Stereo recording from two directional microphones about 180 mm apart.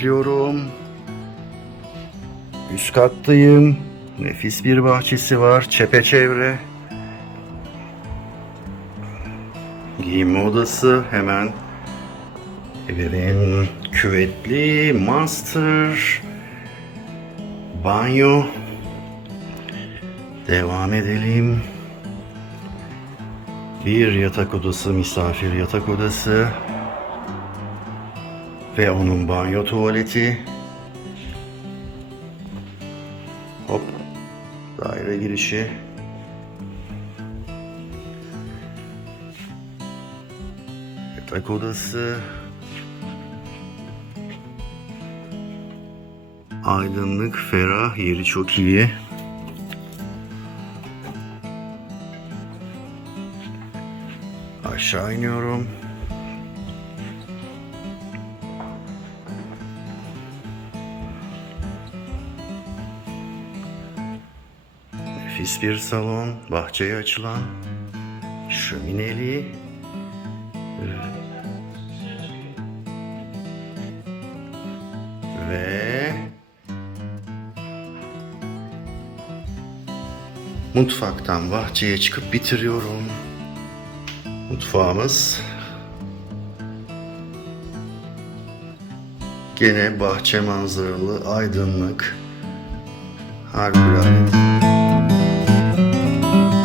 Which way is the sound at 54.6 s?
10° left (ahead or behind).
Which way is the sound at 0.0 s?
20° left (ahead or behind).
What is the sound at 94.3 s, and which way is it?
Music, 5° right (ahead or behind).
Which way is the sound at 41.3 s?
10° left (ahead or behind).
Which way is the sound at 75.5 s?
5° left (ahead or behind).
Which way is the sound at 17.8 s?
10° left (ahead or behind).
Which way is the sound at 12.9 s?
10° left (ahead or behind).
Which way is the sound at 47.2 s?
10° left (ahead or behind).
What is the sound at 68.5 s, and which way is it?
Speech, 10° left (ahead or behind).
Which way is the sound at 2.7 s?
10° left (ahead or behind).